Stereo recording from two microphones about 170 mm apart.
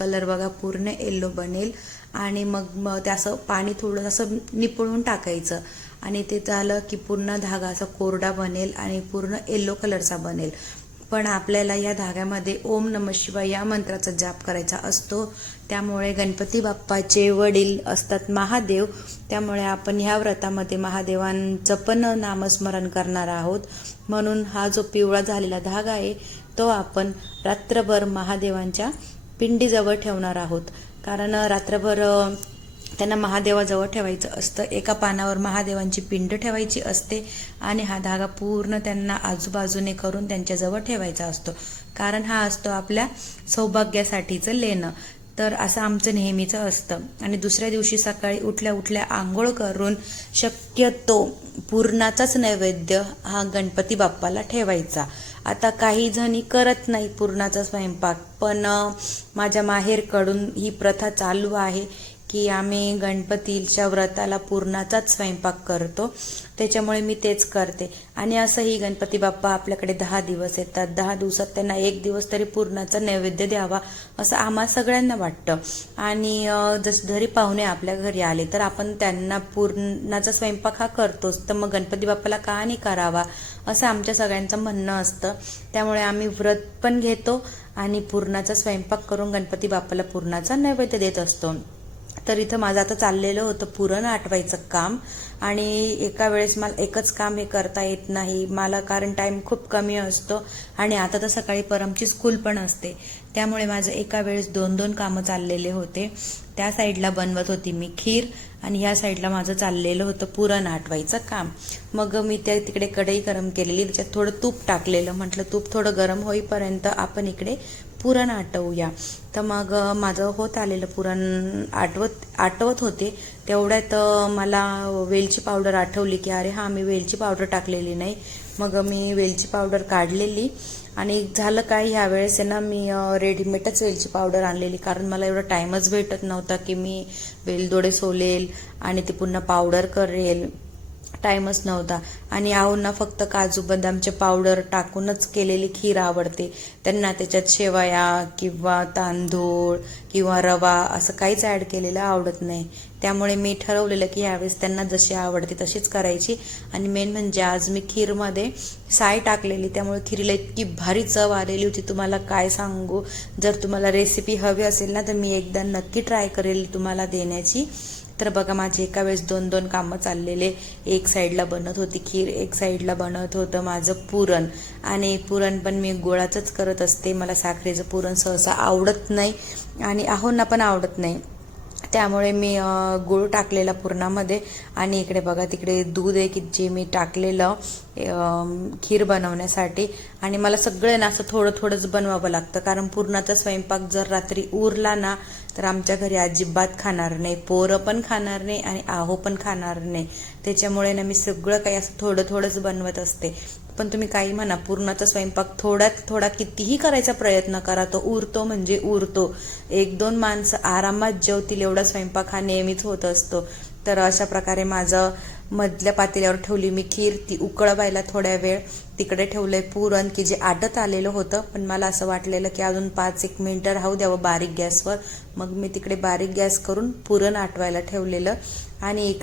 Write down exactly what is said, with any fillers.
Colour बघा पूर्ण yellow बनेल आणि मग मग त्याचं पाणी थोडं असं निपळून टाकायचं आणि ते झालं की पूर्ण धागा असा कोरडा बनेल आणि पूर्ण येलो कलरचा बनेल। पण आपल्याला या धाग्यामध्ये ओम नमः शिवाय या मंत्राचा जाप करायचा असतो, त्यामुळे गणपती बाप्पाचे वडील असतात महादेव, त्यामुळे आपण ह्या व्रतामध्ये महादेवांचं पण नामस्मरण करणार आहोत। म्हणून हा जो पिवळा झालेला धागा आहे तो आपण रात्रभर महादेवांच्या पिंडीजवळ ठेवणार आहोत, कारण रात्रभर त्यांना महादेवाजवळ ठेवायचं असतं। एका पानावर महादेवांची पिंड ठेवायची असते आणि हा धागा पूर्ण त्यांना आजूबाजूने करून त्यांच्याजवळ ठेवायचा असतो, कारण हा असतो आपल्या सौभाग्यासाठीचं लेणं। तर असं आमचं नेहमीचं असतं। आणि दुसऱ्या दिवशी सकाळी उठल्या उठल्या आंघोळ करून शक्यतो पुरणाचाच नैवेद्य हा गणपती बाप्पाला ठेवायचा। आता काही जणी करत नाही पुरणाचा स्वयंपाक, पण माझ्या माहेरकडून ही प्रथा चालू आहे की आम्ही गणपतीच्या व्रताला पुरणाचाच स्वयंपाक करतो, त्याच्यामुळे मी तेच करते। आणि असंही गणपती बाप्पा आपल्याकडे दहा दिवस येतात, दहा दिवसात त्यांना एक दिवस तरी पुरणाचा नैवेद्य द्यावा असं आम्हा सगळ्यांना वाटतं। आणि जस घरी पाहुणे आपल्या घरी आले तर आपण त्यांना पुरणाचा स्वयंपाक हा करतोच, तर मग गणपती बाप्पाला का नाही करावा असं आमच्या सगळ्यांचं म्हणणं असतं। त्यामुळे आम्ही व्रत पण घेतो आणि पुरणाचा स्वयंपाक करून गणपती बाप्पाला पुरणाचा नैवेद्य देत असतो। तर इथं माझं आता चाललेलं होतं पुरण आटवायचं काम, आणि एका वेळेस मला एकच काम हे करता येत नाही मला, कारण टाइम खूप कमी असतो आणि आता तर सकाळी परमची स्कूल पण असते, त्यामुळे माझं एका वेळेस दोन दोन कामं चाललेले होते। त्या साईडला बनवत होती मी खीर आणि ह्या साईडला माझं चाललेलं होतं पुरण आटवायचं काम। मग मी त्या तिकडे कढई गरम केलेली, त्याच्यात थोडं तूप टाकलेलं, म्हटलं तूप थोडं गरम होईपर्यंत आपण इकडे पुरण आटवूया। तर मग माझं होत आलेलं पुरण आटवत आटवत होते, तेवढ्यात मला वेलची पावडर आठवली की अरे हां मी वेलची पावडर टाकलेली नाही। मग मी वेलची पावडर काढलेली आणि झालं काय, ह्या वेळेस आहे ना मी रेडीमेडच वेलची पावडर आणलेली, कारण मला एवढा टाइमच भेटत नव्हता की मी वेलदोडे सोलेल आणि ते पुन्हा पावडर करेल, टाइमच नव्हता। आणि आऊंना फक्त काजू बदामचे पावडर टाकूनच केलेली खीर आवडते, त्यांना त्याच्यात शेवया किंवा तांदूळ किंवा रवा असं काहीच ॲड केलेलं आवडत नाही। त्यामुळे मी ठरवलेलं की यावेळेस त्यांना जशी आवडते तशीच करायची। आणि मेन म्हणजे आज मी खीरमध्ये साय टाकलेली, त्यामुळे खीरीला इतकी भारी चव आलेली होती तुम्हाला काय सांगू। जर तुम्हाला रेसिपी हवी असेल ना तर मी एकदा नक्की ट्राय करेल तुम्हाला देण्याची। तर बघा माझे एका वेळेस दोन दोन कामं चाललेले, एक साईडला बनत होती खीर, एक साईडला बनत होतं माझं पुरण। आणि पुरण पण मी गुळाचंच करत असते, मला साखरेचं पुरण सहसा आवडत नाही आणि आहोंना पण आवडत नाही, त्यामुळे मी गुळ टाकलेला पुरणामध्ये। आणि इकडे बघा तिकडे दूध आहे की जे मी टाकलेलं खीर बनवण्यासाठी। आणि मला सगळं ना असं थोडं थोडंच बनवावं लागतं, कारण पुरणाचा स्वयंपाक जर रात्री उरला ना तर आमच्या घरी अजिबात खाणार नाही, पोरं पण खाणार नाही आणि आहो पण खाणार नाही। त्याच्यामुळे ना मी सगळं काही असं थोडं थोडंच बनवत असते। पण तुम्ही काही म्हणा, पुरणाचा स्वयंपाक थोड्यात थोडा कितीही करायचा प्रयत्न करा तो उरतो म्हणजे उरतो। एक दोन माणसं आरामात जेवतील एवढा स्वयंपाक हा नेहमीच होत असतो। तर अशा प्रकारे माझं मधल्या पातेल्यावर ठेवली मी खीर, ती उकळवायला थोड्या वेळ तिकडे ठेवलंय पुरण की जे आटत आलेलं होतं, पण मला असं वाटलेलं की अजून पाच एक मिनिटं राहू द्यावं बारीक गॅसवर, मग मी तिकडे बारीक गॅस करून पुरण आटवायला ठेवलेलं। आणि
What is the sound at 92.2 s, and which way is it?
A woman's voice, 10° left (ahead or behind).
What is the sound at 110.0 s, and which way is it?
A woman's voice, 10° left (ahead or behind).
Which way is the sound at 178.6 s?
10° left (ahead or behind).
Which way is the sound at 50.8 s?
15° left (ahead or behind).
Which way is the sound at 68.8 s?
10° left (ahead or behind).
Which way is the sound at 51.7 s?
5° left (ahead or behind).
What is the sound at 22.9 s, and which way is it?
A woman's voice, 10° left (ahead or behind).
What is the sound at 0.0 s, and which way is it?
A woman's voice, 15° left (ahead or behind).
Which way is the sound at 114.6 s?
5° left (ahead or behind).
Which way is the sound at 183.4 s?
10° left (ahead or behind).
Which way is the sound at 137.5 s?
5° left (ahead or behind).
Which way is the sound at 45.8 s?
5° left (ahead or behind).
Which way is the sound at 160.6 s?
5° left (ahead or behind).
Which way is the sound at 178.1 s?
25° left (ahead or behind).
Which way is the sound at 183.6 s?
Centre (ahead or behind).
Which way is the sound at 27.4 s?
10° left (ahead or behind).